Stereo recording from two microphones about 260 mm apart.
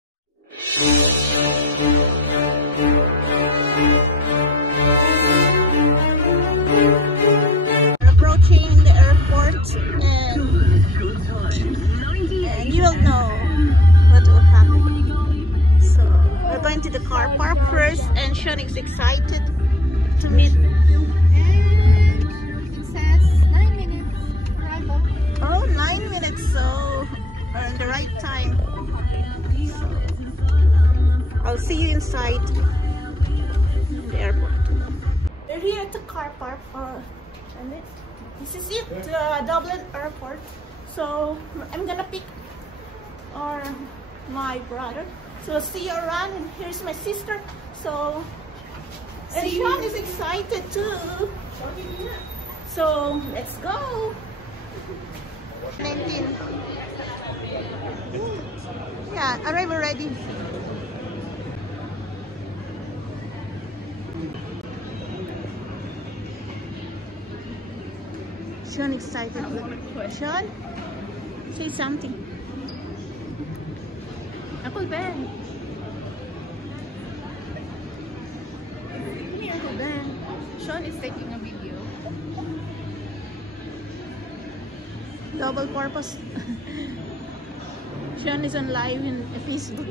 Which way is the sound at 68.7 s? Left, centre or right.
Centre.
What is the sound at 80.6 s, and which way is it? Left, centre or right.
Speech, centre.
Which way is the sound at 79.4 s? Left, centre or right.
Centre.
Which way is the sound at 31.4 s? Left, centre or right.
Centre.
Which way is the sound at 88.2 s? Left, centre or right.
Centre.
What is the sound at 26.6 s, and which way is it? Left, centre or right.
Music, centre.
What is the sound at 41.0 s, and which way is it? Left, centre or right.
Speech, centre.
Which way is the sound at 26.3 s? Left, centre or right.
Right.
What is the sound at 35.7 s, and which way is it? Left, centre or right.
A woman's voice, centre.